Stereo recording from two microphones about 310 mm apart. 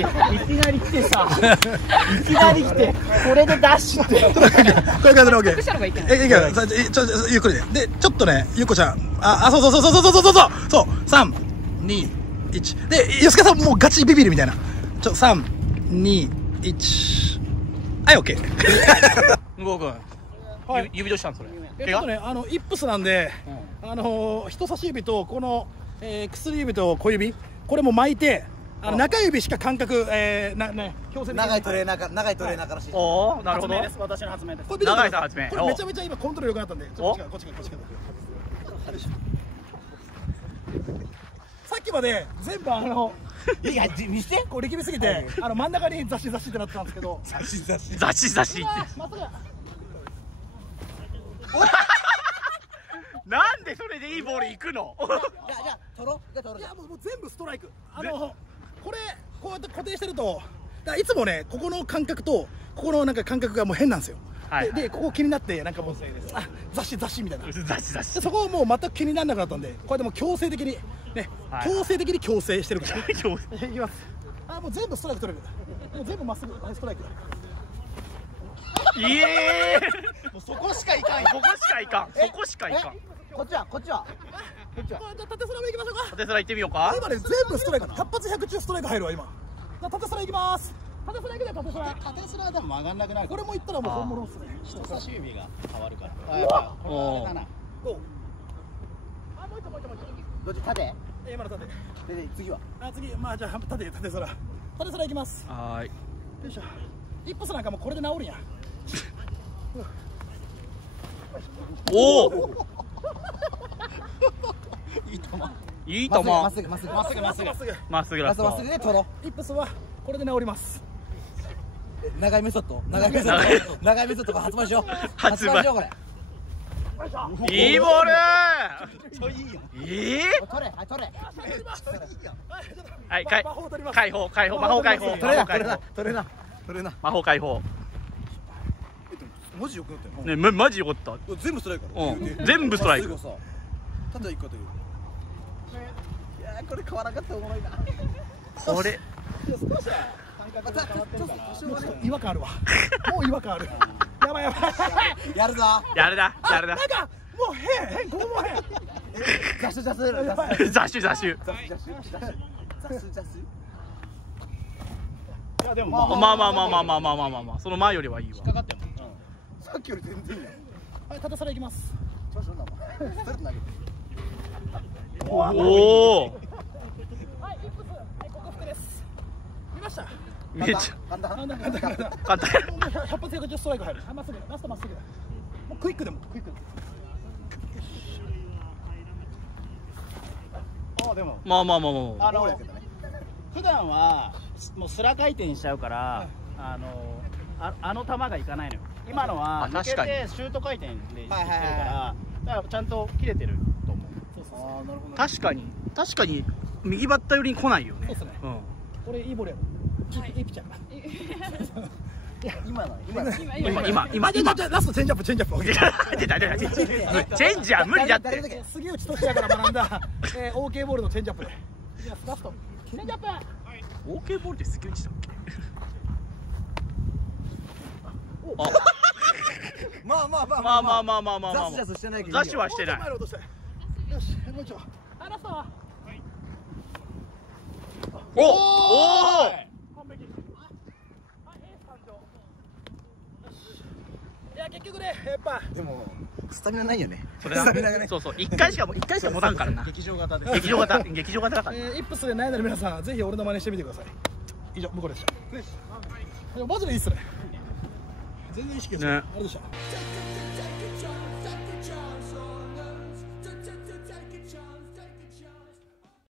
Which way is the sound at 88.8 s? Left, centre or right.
Centre.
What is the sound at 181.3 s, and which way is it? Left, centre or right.
Speech, centre.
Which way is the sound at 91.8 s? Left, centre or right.
Centre.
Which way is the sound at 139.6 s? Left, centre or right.
Centre.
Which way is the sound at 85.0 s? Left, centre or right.
Centre.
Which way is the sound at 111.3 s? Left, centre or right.
Centre.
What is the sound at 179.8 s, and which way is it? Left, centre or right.
Vehicle, centre.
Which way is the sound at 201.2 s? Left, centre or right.
Right.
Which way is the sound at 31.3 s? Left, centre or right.
Centre.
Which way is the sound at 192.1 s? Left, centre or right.
Left.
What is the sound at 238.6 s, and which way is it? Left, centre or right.
Speech, centre.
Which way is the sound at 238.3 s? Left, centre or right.
Centre.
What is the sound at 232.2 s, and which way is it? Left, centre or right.
Speech, centre.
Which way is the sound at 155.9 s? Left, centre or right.
Centre.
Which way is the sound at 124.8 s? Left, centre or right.
Centre.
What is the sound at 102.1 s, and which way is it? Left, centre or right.
Speech, centre.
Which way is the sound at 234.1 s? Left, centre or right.
Centre.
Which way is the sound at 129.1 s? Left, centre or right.
Centre.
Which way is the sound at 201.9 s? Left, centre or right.
Centre.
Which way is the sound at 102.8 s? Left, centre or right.
Centre.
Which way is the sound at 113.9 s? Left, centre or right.
Centre.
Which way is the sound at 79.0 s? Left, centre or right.
Centre.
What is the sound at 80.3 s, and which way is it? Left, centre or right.
Speech, centre.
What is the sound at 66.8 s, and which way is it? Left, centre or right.
Speech, centre.